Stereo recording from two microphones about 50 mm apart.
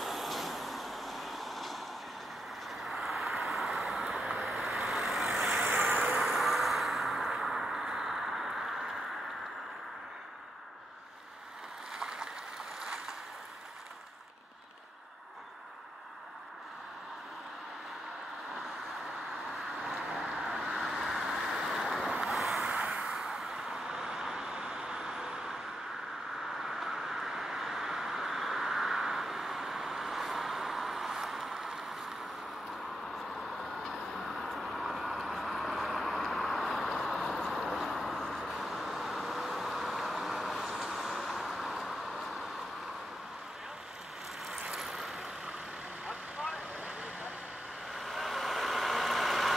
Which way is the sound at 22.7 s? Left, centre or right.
Centre.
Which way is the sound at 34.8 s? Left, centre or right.
Centre.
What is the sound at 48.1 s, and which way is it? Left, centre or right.
Vehicle, centre.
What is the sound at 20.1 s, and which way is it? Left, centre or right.
Vehicle, centre.